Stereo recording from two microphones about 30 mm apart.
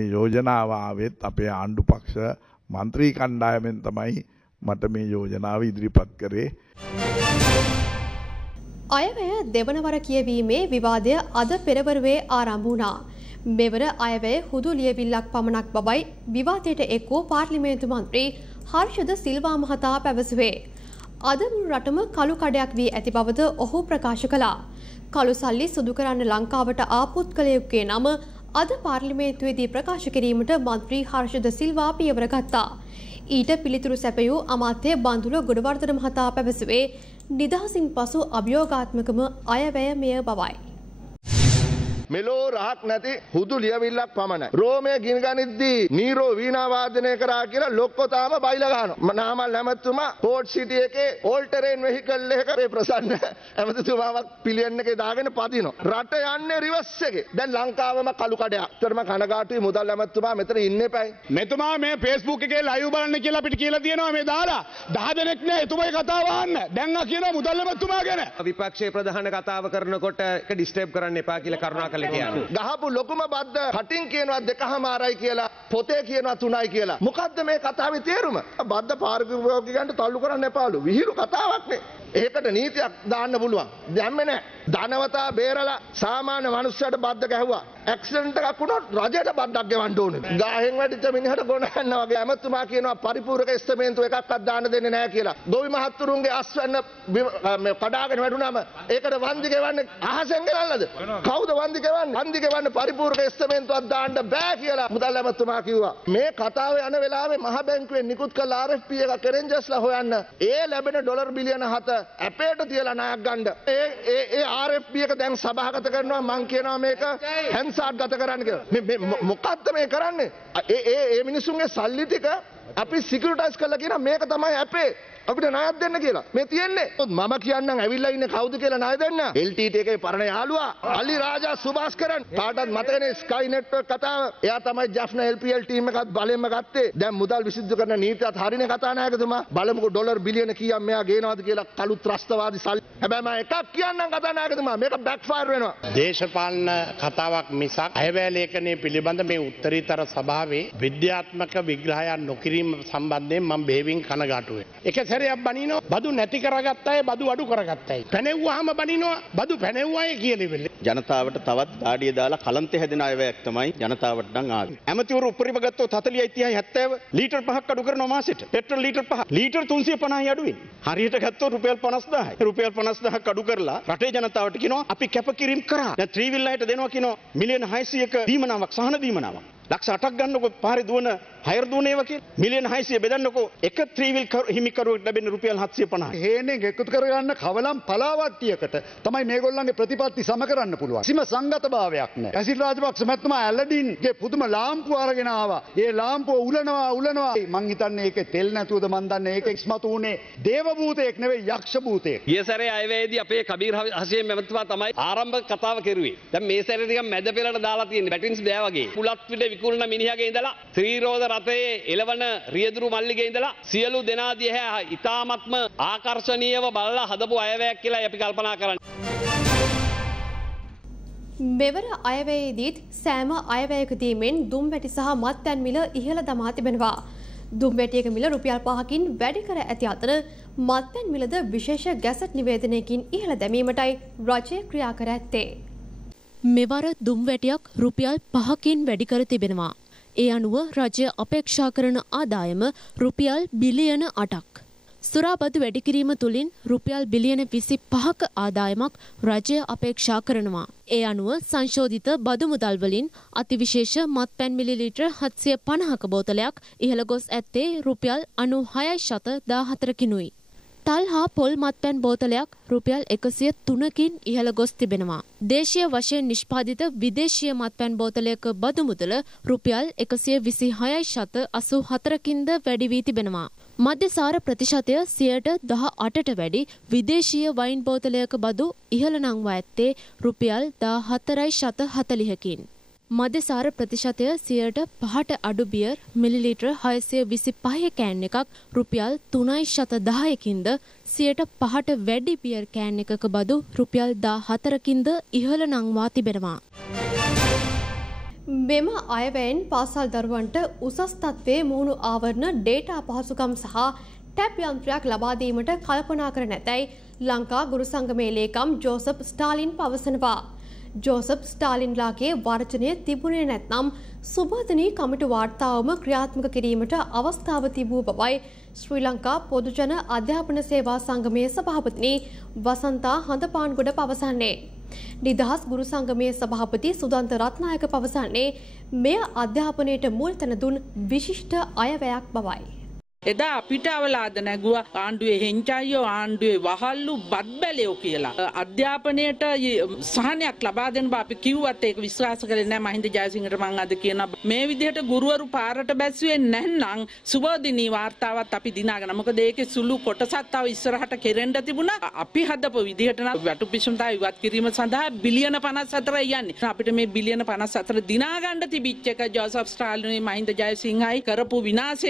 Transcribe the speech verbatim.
යෝජනාව ආවෙත් අපේ ආණ්ඩු පක්ෂ මන්ත්‍රී කණ්ඩායමෙන් තමයි මට මේ යෝජනාව ඉදිරිපත් කරේ. අයවැය දෙවනවර කියවීමේ විවාදය අද පෙරවරුවේ ආරම්භ වුණා. මෙවර අයවැය හුදු ලියවිල්ලක් පමණක් බවයි විවාදයට එක් වූ පාර්ලිමේන්තු මන්ත්‍රී හර්ෂද සිල්වා මහතා පැවසුවේ. අද මුළු රටම කළු කඩයක් වී ඇති බවද ඔහු ප්‍රකාශ කළා. කළු සල්ලි සුදු කරන්න ලංකාවට ආ පුද්ගලයෙකුගේ නම අද පාර්ලිමේන්තුවේදී ප්‍රකාශ කිරීමට මන්ත්‍රී හර්ෂද සිල්වා පියවර ගත්තා. ඊට පිළිතුරු සැපයූ අමාත්‍ය බන්දුල ගුණවර්ධන මහතා පැවසුවේ නිදහසින් පසු අභියෝගාත්මකම අයවැය මෙය බවයි. මෙලෝ රහක් නැති හුදු ලියවිල්ලක් පමණයි. රෝමයේ ගිනිගනිද්දී නීරෝ වීණා වාදනය කරා කියලා ලොක්කෝ තාම බයිලා ගන්නවා. නාමල් ඇමතුමා පෝට් සිටි එකේ ඕල්ටරේන් වෙහිකල් එකක මේ ප්‍රසන්න ඇමතුමාවක් පිළියන්න එකේ දාගෙන පදිනවා. රට යන්නේ රිවර්ස් එකේ. දැන් ලංකාවම කළු කඩයක්. ඒතරම කනගාටුයි මුදල් ඇමතුමා මෙතන ඉන්න එපයි. මෙතුමා මේ Facebook එකේ ලයිව් බලන්න කියලා අපිට කියලා තියෙනවා මේ දාලා. දහ දෙනෙක් නෑ එතුමයි කතාව අහන්න. දැන් ආ කියනවා මුදල් ඇමතුමා ගැන. විපක්ෂයේ ප්‍රධාන කතාව කරනකොට ඒක ඩිස්ටර්බ් කරන්න එපා කියලා කරුණාකරලා ගහපු ලොකුම බද්ද කටින් කියනවා දෙකමාරයි කියලා පොතේ කියනවා තුනයි කියලා. මොකද්ද මේ කතාවේ තේරුම? බද්ද පාරිභෝගිකයන්ට තල්ලු කරන්න එපාලු. විහිළු කතාවක් නේ. ඒකට නීතියක් දාන්න පුළුවන්. දැම්මේ නැහැ. ධනවතා බේරලා සාමාන්‍ය මනුස්සයට බද්ද ගැහුවා. ඇක්සිඩන්ට් එකක් වුණොත් රජයට බද්දක් ගෙවන්න ඕනේ. ගාහෙන් වැටිච්ච මිනිහට ගොන යනවා වගේ ඇමතුමා කියනවා පරිපූර්ණක ස්තමේන්තු එකක්වත් දාන්න දෙන්නේ නැහැ කියලා. ගොවි මහත්තුරුන්ගේ අස්වැන්න කඩාගෙන වැටුනම ඒකට වන්දි ගෙවන්නේ අහසෙන් ගෙනල්ලාද? කවුද වන්දි ගෙවන්නේ? වන්දි ගෙවන්නේ පරිපූර්ණක ස්තමේන්තුවක් දාන්න බෑ කියලා මුදල් ඇමතුමා කිව්වා. මේ කතාව යන වෙලාවේ මහ බැංකුවෙන් නිකුත් කළ ආර් එෆ් පී එක කෙරෙන්ජස්ලා හොයන්න ඒ ලැබෙන ඩොලර් බිලියන හත අපේට තියලා ණයක් ගන්න. ඒ ඒ ඒ ආර් එෆ් පී එක දැන් සභාගත කරනවා. මං කියනවා මේක හැන්සාඩ් ගත කරන්න කියලා. මේ මොකද්ද මේ කරන්නේ? ඒ ඒ ඒ මිනිසුන්ගේ සල්ලි ටික අපි සිකියුරිටයිස් කරලා කියන මේක තමයි අපේ අපිට ණයක් දෙන්න කියලා. මේ තියෙන්නේ මම කියන්නම් ඇවිල්ලා ඉන්නේ කවුද කියලා ණය දෙන්න. එල් ටී ටී එකේ පරණ යාළුවා අලි රාජා සුභාස්කරන් කාටවත් මතකනේ ස්කයි නෙට්වර්ක් කතාව. එයා තමයි Jaffna L P L team එකත් බලෙන්ම ගත්තේ. දැන් මුදල් විසුද්ධි කරන නීතියත් හරිනේ කතානායකතුමා. බලමුකෝ ඩොලර් බිලියන කීයක් මෙයා ගේනවද කියලා කළු ත්‍රස්තවාදී සල්ලි. හැබැයි මම එකක් කියන්නම් කතානායකතුමා මේක බෑක්ෆයර් වෙනවා. දේශපාලන කතාවක් මිසක් අයවැය ලේඛනයේ පිළිබඳ මේ උත්තරීතර සභාවේ විද්‍යාත්මක විග්‍රහයක් නොකිරීම සම්බන්ධයෙන් මම බෙහෙවින් කනගාටු වෙනවා. එක සැරයක් බනිනවා බදු නැති කරගත්ත අය බදු අඩු කරගත්ත අය. පැනෙව්වහම බනිනවා බදු පැනෙව්ව අය කියලා. ජනතාවට තවත් දාඩිය දාලා කලන්තේ හැදෙන අයවැයක් තමයි ජනතාවට නම් ආවේ. ඇමතිවරු උපරිම ගත්තොත් හතලිහයි තිහයි හැත්තෑව ලීටර් පහක් අඩු කරනවා මාසෙට. පෙට්‍රල් ලීටර් පහ ලීටර් තුන්සිය පනහයි අඩුවෙන්. හරියට ගත්තොත් රුපියල් පනස් දහයි. රුපියල් පනස් දහක් අඩු කරලා රටේ ජනතාවට කියනවා අපි කැපකිරීම කරා. දැන් ත්‍රිවිල්ලයට දෙනවා කියනවා මිලියන හයසියක දීමනාවක් සහන දීමනාවක්. ලක්ෂ අටක් ගන්නකො පාරේ දුවන හයර් දුවන ඒවා කියලා මිලියන හයසිය බෙදන්නකො එක ත්‍රිවිල් හිමිකරුවෙක් ලැබෙන රුපියල් හත්සිය පනහයි. හේනෙන් එකතු කරගන්න කවලම් පලාවට්ටියකට තමයි මේගොල්ලන්ගේ ප්‍රතිපත්ති සම කරන්න පුළුවන්. කිසිම සංගතභාවයක් නැහැ. ඇසිල් රාජපක්ෂ මහත්මයා ඇලඩින්ගේ පුදුම ලාම්පුව අරගෙන ආවා. ඒ ලාම්පුව උලනවා උලනවා. මං හිතන්නේ ඒකේ තෙල් නැතුවද මන් දන්නේ ඒක ඉස්මතු උනේ දේව භූතයෙක් නෙවෙයි යක්ෂ භූතයෙක්. ඊයේ සැරේ අයවැයේදී අපේ කබීර් හෂීම් මහත්මයා තමයි ආරම්භ කතාව කෙරුවේ. දැන් මේ සැරේ ටිකක් මැද පෙරට දාලා තියෙන්නේ. බැටින්ස් බෑ වගේ. පුලත් පිට විකුණන මිනිහගේ ඉඳලා ත්‍රිරෝද රථයේ එළවන රියදුරු මල්ලිගේ ඉඳලා සියලු දෙනා දිහා ඉතාමත්ම ආකර්ෂණීයව බලලා හදපු අයවැයක් කියලා අපි කල්පනා කරන්නේ. මෙවර අයවැයේදීත් සෑම අයවැයකදීමෙන් දුම්වැටි සහ මත්පැන් මිල ඉහළ දමා තිබෙනවා. දුම්වැටියක මිල රුපියල් පහකින් වැඩි කර ඇති අතර මත්පැන් මිලද විශේෂ ගැසට් නිවේදනයකින් ඉහළ දැමීමටයි රජය ක්‍රියා කර ඇත්තේ. මෙවර දුම්වැටියක් රුපියල් පහකින් වැඩි කර තිබෙනවා. ඒ අනුව රජය අපේක්ෂා කරන ආදායම රුපියල් බිලියන අටක්. සුරාබදු වැඩි කිරීම තුළින් රුපියල් බිලියන විසිපහක ආදායමක් රජය අපේක්ෂා කරනවා. ඒ අනුව සංශෝධිත බදු මුදල් වලින් අතිවිශේෂ මත්පැන් මිලිලීටර් හත්සිය පනහක බෝතලයක් ඉහළ ගොස් ඇත්තේ රුපියල් අනූහයයි ශත දාහතරකිනුයි. තල් හා පොල් මත්පැන් බෝතලයක් රුපියල් එකසිය තුනකින් ඉහළ ගොස් තිබෙනවා. දේශීය වශයෙන් නිෂ්පාදිත විදේශීය මත්පැන් බෝතලයක බදු මුදල රුපියල් එකසිය විසිහයයි ශත අසූ හතරකින්ද වැඩි වී තිබෙනවා. මධ්‍යසාර ප්‍රතිශතය සියයට දහ අටට වැඩි විදේශීය වයින් බෝතලයක බදු ඉහළ නංවා ඇත්තේ රුපියල් දාහතරයි ශත හතළිහකින්. මධ්‍යසාර ප්‍රතිශතය සියයට පහට අඩු බියර් මිලිලීටර් හයසිය විසිපහ කෑන් එකක් රුපියල් තුනයි ශත දහයකින්ද සියයට පහට වැඩි බියර් කෑන් එකක බදු රුපියල් දාහතරකින්ද ඉහළ නංවා තිබෙනවා. මෙම අයවැයෙන් පාසල් දරුවන්ට උසස් තත්ත්වයේ මුහුණු ආවරණ ඩේටා පහසුකම් සහ ටැබ් යන්ත්‍රයක් ලබා දීමට කල්පනා කර නැතැයි ලංකා ගුරු සංගමේ ලේකම් ජෝසප් ස්ටාලින් පවසනවා. ජෝසප් ස්ටාලින්ලාගේ වර්ජනය තිබුණේ නැත්නම් සුබෝධනී කමිටු වාර්තාවම ක්‍රියාත්මක කිරීමට අවස්ථාව තිබූ බවයි ශ්‍රී ලංකා පොදුජන අධ්‍යාපන සේවා සංගමයේ සභාපතිනි වසන්තා හඳපාන්ගොඩ පවසන්නේ. නිදහස් ගුරු සංගමයේ සභාපති සුදන්ත රත්නායක පවසන්නේ මෙය අධ්‍යාපනයට මුල් තැන දුන් විශිෂ්ට අයවැයක් බවයි. එදා අපිට අවලාද නැගුවා ආණ්ඩුවේ හෙංචයියෝ ආණ්ඩුවේ වහල්ලු බත් බැලයෝ කියලා. අධ්‍යාපනයට සහනයක් ලබා දෙන්න බා අපි කිව්වත් ඒක විශ්වාස කරේ නැහැ. මහින්ද ජයසිංහට මම අද කියනවා මේ විදිහට ගුරුවරු පාරට බැස්සුවේ නැත්නම් සුබෝධිනී වාර්තාවත් අපි දිනාගෙන. මොකද ඒකේ සුළු කොටසක් තව ඉස්සරහට කෙරෙන්න තිබුණා. අපි හදපු විදිහට නම් වැටුපිෂුම්තා ඉවත් කිරීම සඳහා බිලියන පනස් හතර යන්නේ. අපිට මේ බිලියන පනස් හතර දිනා ගන්න තිබිච්ච එක ජෝසප් ස්ටාලින් මහින්ද ජයසිංහයි කරපු විනාශය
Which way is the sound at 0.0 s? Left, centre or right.
Left.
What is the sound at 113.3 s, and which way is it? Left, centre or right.
A man's voice, left.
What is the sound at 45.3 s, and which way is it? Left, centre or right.
A man's voice, left.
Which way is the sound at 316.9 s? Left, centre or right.
Left.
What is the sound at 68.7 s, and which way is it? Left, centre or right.
A man's voice, left.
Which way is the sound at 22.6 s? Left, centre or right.
Left.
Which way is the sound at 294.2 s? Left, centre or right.
Left.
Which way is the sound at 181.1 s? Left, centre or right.
Left.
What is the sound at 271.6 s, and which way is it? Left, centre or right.
Speech, left.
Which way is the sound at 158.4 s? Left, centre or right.
Left.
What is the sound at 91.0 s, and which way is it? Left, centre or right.
A man's voice, left.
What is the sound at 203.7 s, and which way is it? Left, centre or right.
A man's voice, left.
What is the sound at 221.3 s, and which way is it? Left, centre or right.
A man's voice, left.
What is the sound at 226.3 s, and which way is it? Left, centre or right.
A woman's voice, left.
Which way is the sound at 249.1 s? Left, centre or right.
Left.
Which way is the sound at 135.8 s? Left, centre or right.
Left.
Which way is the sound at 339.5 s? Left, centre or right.
Left.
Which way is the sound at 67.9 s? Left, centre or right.
Left.